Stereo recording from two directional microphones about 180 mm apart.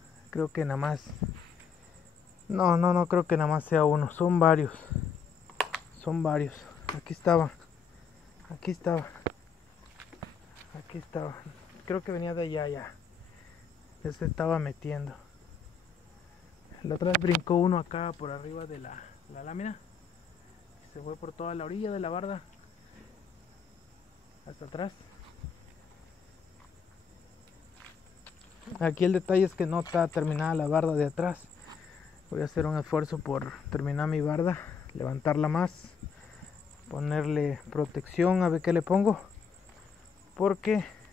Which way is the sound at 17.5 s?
25° left (ahead or behind).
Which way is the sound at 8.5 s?
5° left (ahead or behind).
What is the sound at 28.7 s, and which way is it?
Speech, 10° left (ahead or behind).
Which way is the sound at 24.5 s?
30° left (ahead or behind).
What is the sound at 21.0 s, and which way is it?
Cricket, 40° left (ahead or behind).